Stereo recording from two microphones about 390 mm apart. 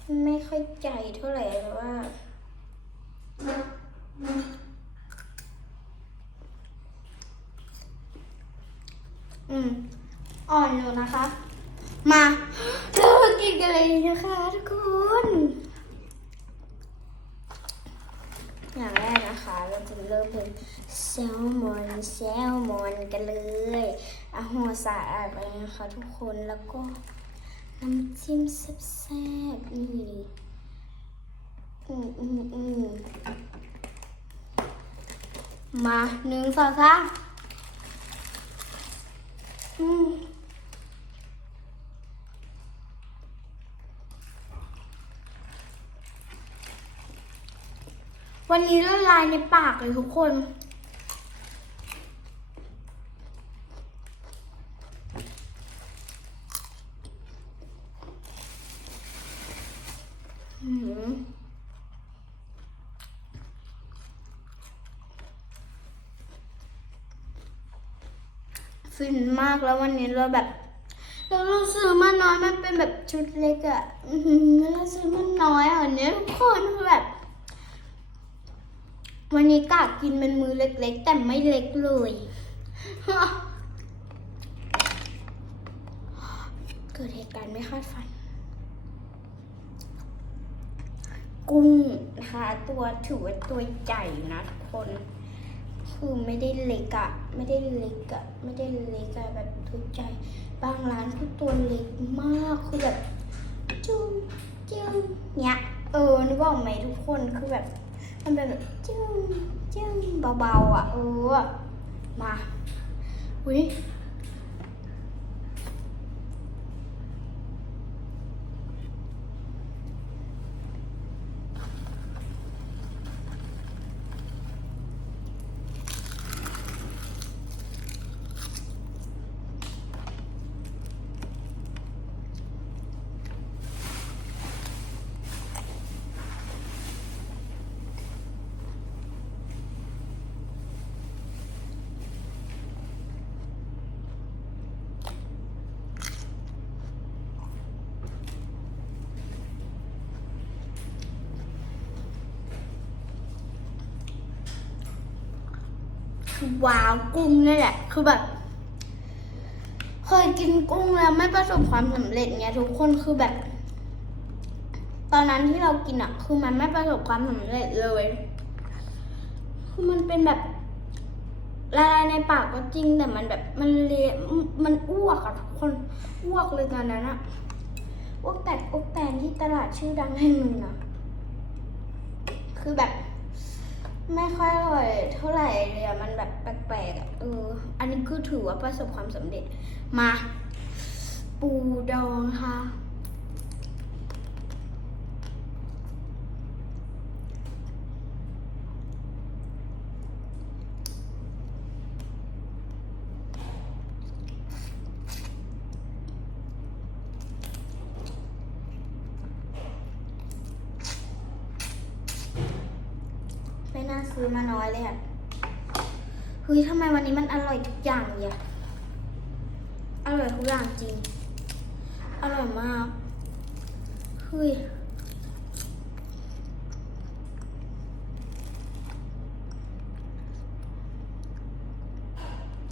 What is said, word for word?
ไม่ค่อยใจเท่าไหร่แต่ว่าอืมอ่อนอยู่นะคะมาเรากินกันเลยนะคะทุกคนอย่างแรกนะคะเราจะเริ่มเป็นแซลมอนแซลมอนกันเลยเอาหัวสะอาดไปนะคะทุกคนแล้วก็น้ำจิ้มแซ่บๆนี่อืมอืมอืมมาหนึ่งสองสามอืมวันนี้ละลายในปากเลยทุกคนอืมฟินมากแล้ววันนี้เราแบบเราเราซื้อมาน้อยมันเป็นแบบชุดเล็กอะอือหือเราซื้อมาน้อยอ่ะวันนี้ทุกคนคือแบบวันนี้กะกินเป็นมือเล็กๆแต่ไม่เล็กเลยเกิดเหตุการณ์ไม่คาดฝันกุ้งนะคะตัวถือว่าตัวใหญ่นะทุกคนคือไม่ได้เล็กอะไม่ได้เล็กอะไม่ได้เล็กอะแบบตัวใหญ่บางร้านคือตัวเล็กมากคือแบบจุ้มจุ้มเนี้ยเออนึกว่าไหมทุกคนคือแบบมันเป็นแบบจึ้งจึ้งเบาๆอ่ะเออมาอุ้ยว้าวกุ้งนี่แหละคือแบบเคยกินกุ้งแล้วไม่ประสบความสำเร็จไงทุกคนคือแบบตอนนั้นที่เรากินอ่ะคือมันไม่ประสบความสำเร็จเลยคือมันเป็นแบบละลายในปากก็จริงแต่มันแบบมันเละมันอ้วกอะทุกคนอ้วกเลยตอนนั้นอะอ้วกแตกอ้วกแตนที่ตลาดชื่อดังแห่งหนึ่งอะคือแบบไม่ค่อยอร่อยเท่าไหร่เลยอะมันแบบแปลกๆอะเอออันนี้คือถือว่าประสบความสำเร็จมาปูดองค่ะไม่น่าซื้อมาน้อยเลยอ่ะเฮ้ยทำไมวันนี้มันอร่อยทุกอย่างเลยอ่ะอร่อยทุกอย่างจริงอร่อยมากเฮ้ย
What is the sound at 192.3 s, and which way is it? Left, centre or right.
Music, centre.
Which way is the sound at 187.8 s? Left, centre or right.
Centre.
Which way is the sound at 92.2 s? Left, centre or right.
Centre.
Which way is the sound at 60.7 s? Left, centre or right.
Centre.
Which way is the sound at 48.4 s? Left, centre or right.
Centre.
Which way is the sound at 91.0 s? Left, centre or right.
Centre.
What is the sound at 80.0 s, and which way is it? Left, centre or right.
A woman's voice, centre.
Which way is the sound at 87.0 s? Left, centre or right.
Centre.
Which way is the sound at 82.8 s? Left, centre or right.
Centre.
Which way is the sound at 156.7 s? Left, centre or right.
Centre.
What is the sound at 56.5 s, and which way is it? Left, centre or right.
Biting, centre.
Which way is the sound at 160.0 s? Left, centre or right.
Centre.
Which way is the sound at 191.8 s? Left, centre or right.
Centre.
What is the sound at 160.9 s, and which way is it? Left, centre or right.
A woman's voice, centre.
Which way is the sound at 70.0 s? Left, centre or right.
Centre.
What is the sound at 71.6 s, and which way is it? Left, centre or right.
A woman's voice, centre.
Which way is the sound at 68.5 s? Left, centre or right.
Centre.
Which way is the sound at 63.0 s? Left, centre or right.
Centre.